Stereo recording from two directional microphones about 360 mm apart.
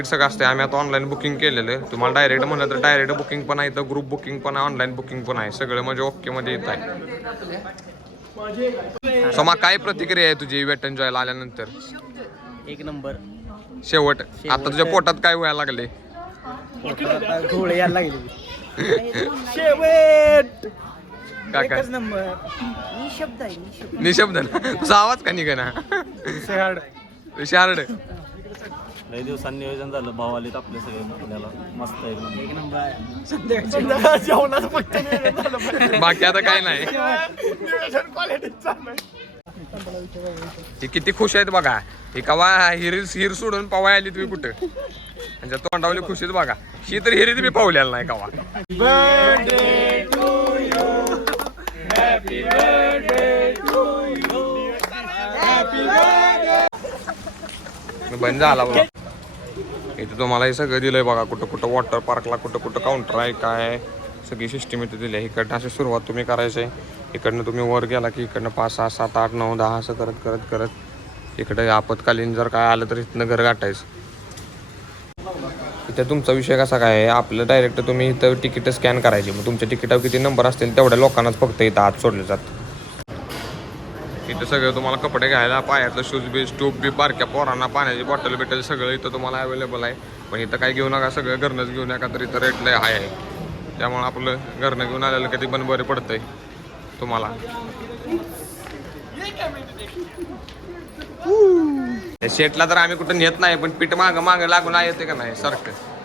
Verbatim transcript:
सगळं असते. आम्ही आता ऑनलाईन बुकिंग केलेलं आहे. तुम्हाला डायरेक्ट म्हणलं तर डायरेक्ट बुकिंग पण आहे, इथं ग्रुप बुकिंग पण आहे, ऑनलाईन बुकिंग पण आहे. सगळं म्हणजे ओकेमध्ये येत आहे. सो मग काय प्रतिक्रिया आहे तुझी वेट एंड जॉयला आल्यानंतर? एक नंबर. शेवट आता तुझ्या पोटात काय व्हायला लागले? गोळे यायला लागले. शेवट एकच नंबर. निशब्द आहे. निशब्द ना तुझा आवाज का निघा ना? शार्ड शार्ड लई दिवसांनी नियोजन झालं. भाव आलेत आपले सगळे पुण्याला. मस्त एक नंबर. जेवणाचं फक्त नियोजन झालं, बाकी आता काय नाही. किती खुश आहेत बघा. ही कवा हिर हिर सोडून पवाय आली तुम्ही कुठं? म्हणजे तोंडावली खुशीत बघा. ही तर हिरीत मी पावलेला नाही कवा. Birthday to you, happy birthday to you, happy birthday. बंद झाला बघा. इथे तुम्हाला हे सगळं दिलंय बघा. कुठं कुठं वॉटर पार्कला कुठं कुठं काउंटर आहे, काय सगळी सिस्टीम इथे दिली आहे. इकडनं अशी सुरुवात तुम्ही करायची आहे. इकडनं तुम्ही वर गेला की इकडनं पाच सहा सात आठ नऊ दहा असं करत करत करत इकडे आपत्कालीन जर काय आलं तर इथनं घर गाठायचं. इथे तुमचा विषय कसा काय आहे, आपलं डायरेक्ट तुम्ही इथं तिकीट स्कॅन करायची. मग तुमच्या तिकिटावर किती नंबर असतील तेवढ्या लोकांनाच फक्त इथं आत सोडले जातं. इथं सगळं तुम्हाला कपडे घ्यायला, पायाचं शूज बीज, टूप बी, बारक्या पोरांना पाण्याची बॉटल बिटल सगळं इथं तुम्हाला अवेलेबल आहे. पण इथं काय घेऊ नका, सगळं घरनंच घेऊ नका. तर इथं रेट लय हाय आहे. त्यामुळे आपलं घरनं घेऊन आलेलं कधी पण बरं पडतंय तुम्हाला. शेटला तर आम्ही कुठं नेत नाही, पण पीठ मागं मागं लागून येते का नाही सारखं.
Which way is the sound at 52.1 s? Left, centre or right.
Centre.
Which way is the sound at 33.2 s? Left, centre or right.
Centre.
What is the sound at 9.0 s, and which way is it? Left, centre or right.
A man's voice, right.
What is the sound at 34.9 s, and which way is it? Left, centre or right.
Speech, left.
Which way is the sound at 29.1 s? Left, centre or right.
Centre.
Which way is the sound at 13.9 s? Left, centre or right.
Centre.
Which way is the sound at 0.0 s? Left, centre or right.
Centre.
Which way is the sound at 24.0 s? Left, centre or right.
Centre.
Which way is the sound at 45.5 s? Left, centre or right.
Centre.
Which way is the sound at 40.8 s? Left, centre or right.
Centre.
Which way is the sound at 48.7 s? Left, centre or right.
Centre.